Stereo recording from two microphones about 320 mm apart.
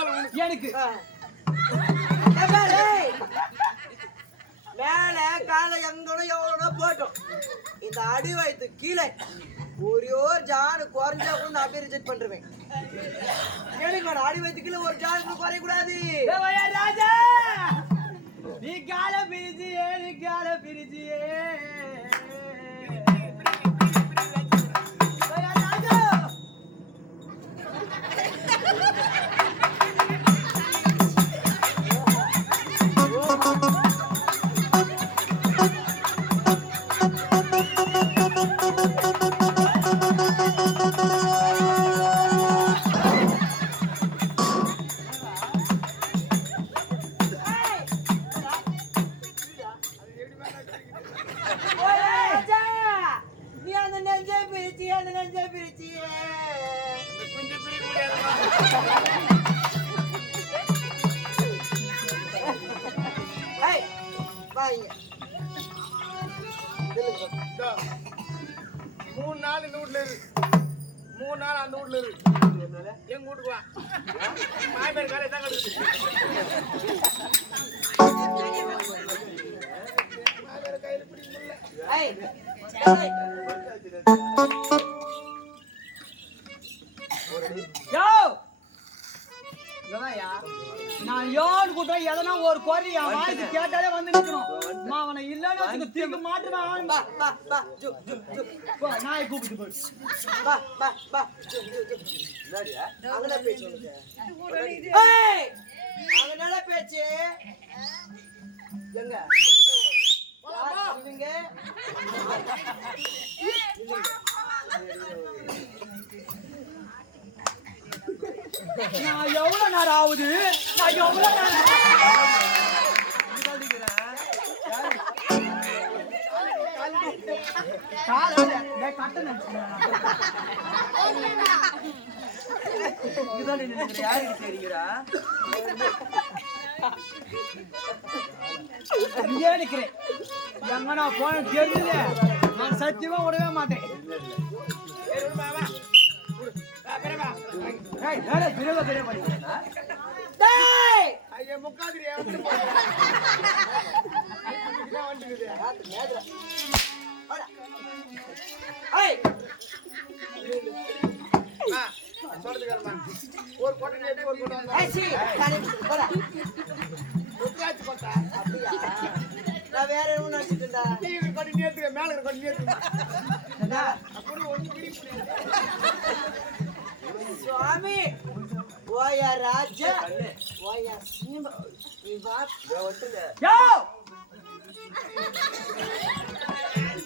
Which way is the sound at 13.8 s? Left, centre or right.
Centre.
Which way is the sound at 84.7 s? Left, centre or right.
Centre.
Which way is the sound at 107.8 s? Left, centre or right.
Right.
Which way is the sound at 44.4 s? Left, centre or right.
Centre.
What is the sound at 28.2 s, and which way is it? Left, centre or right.
Snicker, right.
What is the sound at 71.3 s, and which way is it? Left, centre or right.
A man's voice, centre.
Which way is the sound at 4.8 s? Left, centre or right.
Centre.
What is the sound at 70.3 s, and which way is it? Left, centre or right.
Music, centre.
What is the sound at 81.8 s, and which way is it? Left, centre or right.
Speech, centre.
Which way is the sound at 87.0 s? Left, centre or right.
Right.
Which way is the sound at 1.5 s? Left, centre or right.
Right.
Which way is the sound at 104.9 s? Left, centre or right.
Centre.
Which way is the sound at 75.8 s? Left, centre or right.
Right.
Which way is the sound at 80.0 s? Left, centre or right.
Centre.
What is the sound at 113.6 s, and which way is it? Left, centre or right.
A child's voice, right.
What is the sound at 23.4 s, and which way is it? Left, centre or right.
Music, centre.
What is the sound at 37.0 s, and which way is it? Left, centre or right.
Music, centre.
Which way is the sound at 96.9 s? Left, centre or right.
Centre.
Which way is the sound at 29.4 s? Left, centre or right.
Centre.